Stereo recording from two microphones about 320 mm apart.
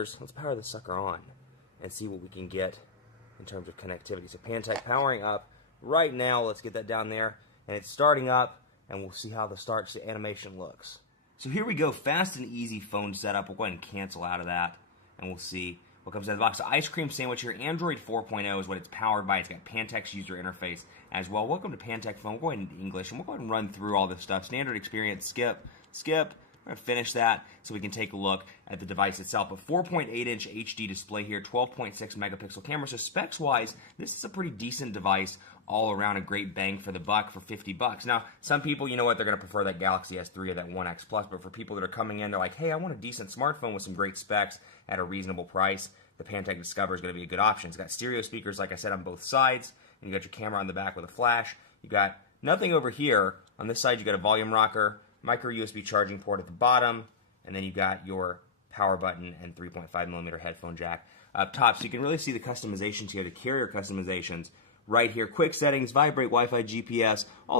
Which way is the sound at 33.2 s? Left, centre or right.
Centre.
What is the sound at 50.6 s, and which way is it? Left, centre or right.
Speech, centre.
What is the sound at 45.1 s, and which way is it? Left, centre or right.
Speech, centre.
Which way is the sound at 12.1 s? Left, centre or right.
Centre.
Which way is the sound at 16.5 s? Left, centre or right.
Centre.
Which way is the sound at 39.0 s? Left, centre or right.
Centre.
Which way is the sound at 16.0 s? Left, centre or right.
Left.